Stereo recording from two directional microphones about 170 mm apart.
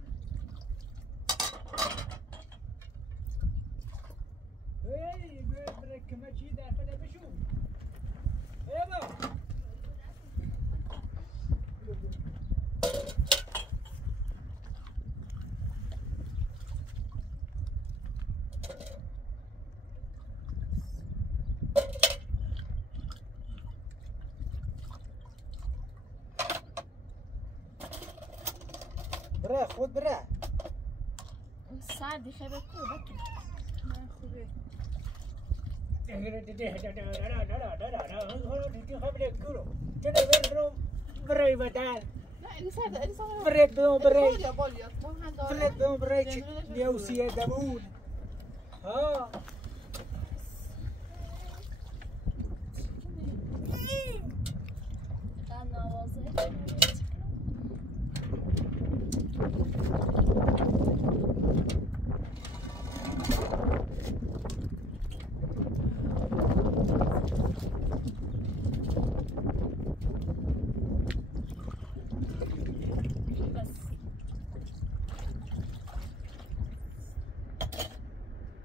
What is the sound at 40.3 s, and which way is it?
Bird, centre (ahead or behind).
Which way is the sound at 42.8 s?
25° right (ahead or behind).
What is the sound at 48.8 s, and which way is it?
Speech, 15° right (ahead or behind).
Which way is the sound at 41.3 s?
15° right (ahead or behind).